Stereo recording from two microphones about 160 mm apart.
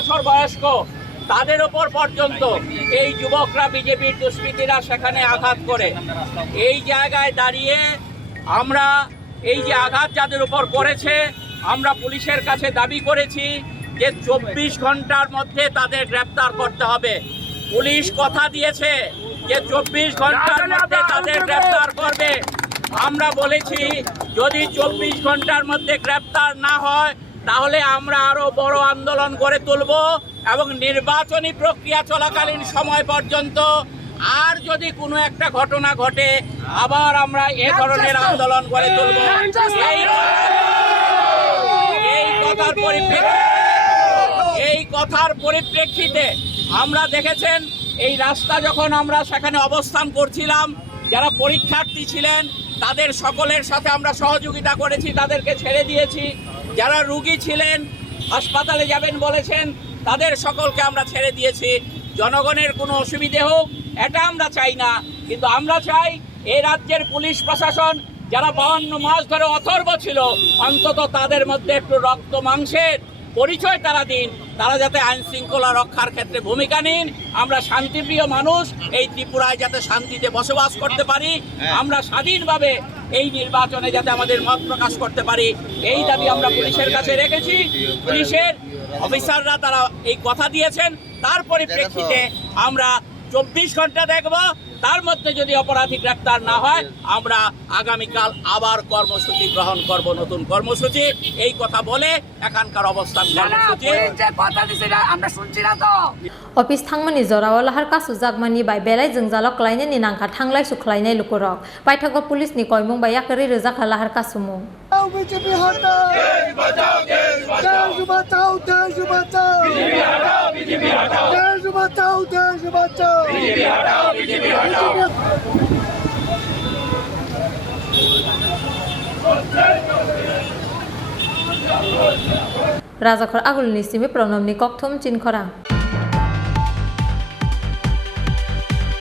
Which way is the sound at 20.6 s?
10° right (ahead or behind).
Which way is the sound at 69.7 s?
35° left (ahead or behind).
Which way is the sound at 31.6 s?
35° left (ahead or behind).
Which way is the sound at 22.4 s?
60° right (ahead or behind).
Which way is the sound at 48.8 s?
25° left (ahead or behind).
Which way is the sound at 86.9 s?
40° left (ahead or behind).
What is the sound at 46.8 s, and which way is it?
A man's voice, 35° left (ahead or behind).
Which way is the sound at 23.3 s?
5° left (ahead or behind).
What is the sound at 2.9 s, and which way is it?
Speech, 30° left (ahead or behind).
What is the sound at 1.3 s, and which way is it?
A man's voice, 30° left (ahead or behind).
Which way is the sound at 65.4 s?
Centre (ahead or behind).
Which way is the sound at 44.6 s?
40° left (ahead or behind).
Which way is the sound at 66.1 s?
40° left (ahead or behind).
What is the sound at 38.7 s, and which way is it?
Speech, 45° right (ahead or behind).